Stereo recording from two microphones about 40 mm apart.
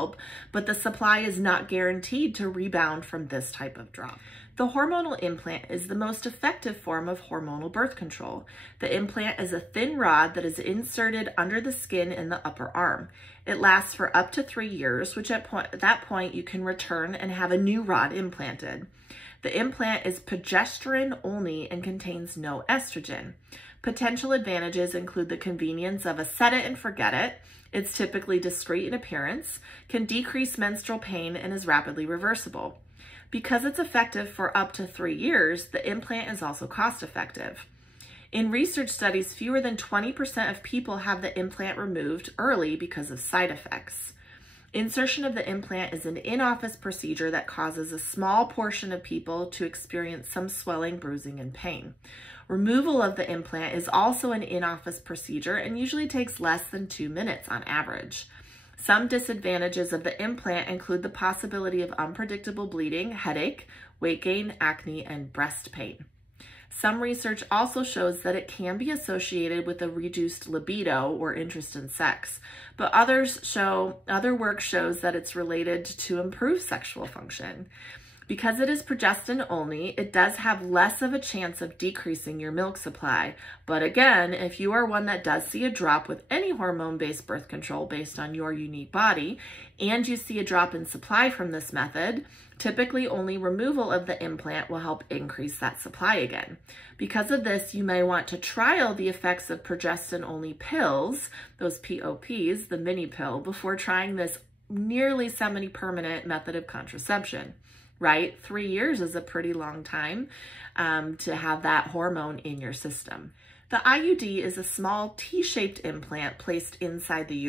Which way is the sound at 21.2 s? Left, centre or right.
Left.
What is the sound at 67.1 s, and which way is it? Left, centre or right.
A woman's voice, left.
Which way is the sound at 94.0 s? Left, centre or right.
Left.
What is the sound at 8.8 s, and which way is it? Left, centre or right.
A woman's voice, left.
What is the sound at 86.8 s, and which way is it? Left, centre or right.
A woman's voice, left.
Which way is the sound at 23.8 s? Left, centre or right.
Left.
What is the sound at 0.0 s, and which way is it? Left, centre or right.
A woman's voice, left.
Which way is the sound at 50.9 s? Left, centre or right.
Left.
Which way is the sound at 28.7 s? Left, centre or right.
Left.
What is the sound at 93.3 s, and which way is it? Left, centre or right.
Speech, centre.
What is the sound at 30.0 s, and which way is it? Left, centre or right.
Speech, left.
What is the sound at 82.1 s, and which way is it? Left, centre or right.
A woman's voice, left.